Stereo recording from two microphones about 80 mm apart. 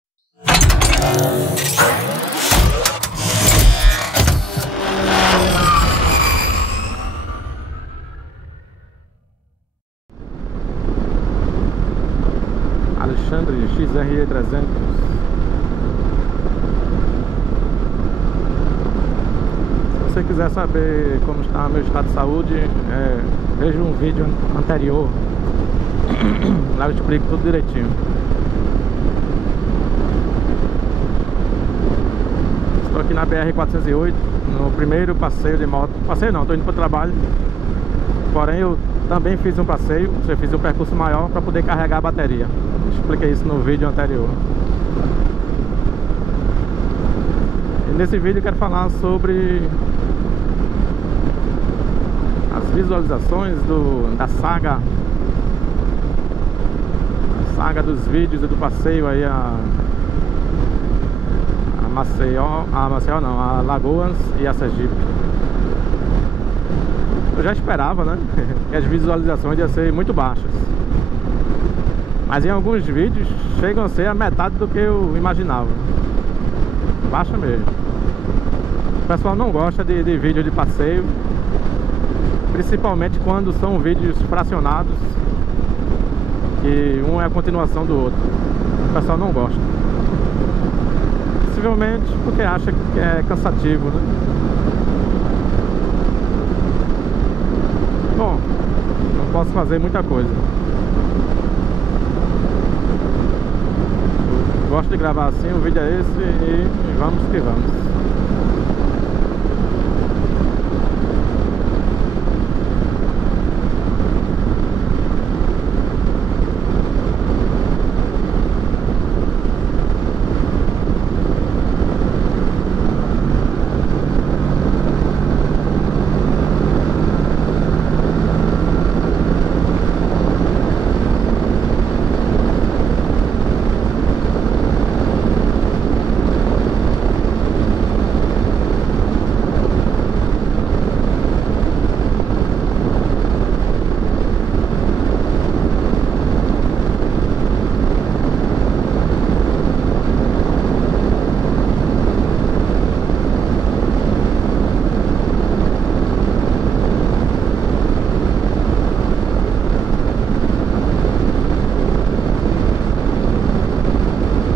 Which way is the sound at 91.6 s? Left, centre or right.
Centre.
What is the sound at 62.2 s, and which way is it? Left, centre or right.
Speech, centre.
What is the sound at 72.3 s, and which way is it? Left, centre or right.
Speech, centre.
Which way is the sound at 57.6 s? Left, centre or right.
Centre.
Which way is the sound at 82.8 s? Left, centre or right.
Centre.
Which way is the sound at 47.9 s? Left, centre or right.
Centre.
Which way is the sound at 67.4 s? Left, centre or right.
Centre.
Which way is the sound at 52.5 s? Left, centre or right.
Centre.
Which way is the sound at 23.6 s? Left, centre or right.
Centre.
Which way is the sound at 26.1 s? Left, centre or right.
Centre.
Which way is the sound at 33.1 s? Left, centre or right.
Centre.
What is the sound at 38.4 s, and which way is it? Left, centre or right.
Speech, centre.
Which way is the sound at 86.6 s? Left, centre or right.
Centre.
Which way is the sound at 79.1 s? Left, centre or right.
Centre.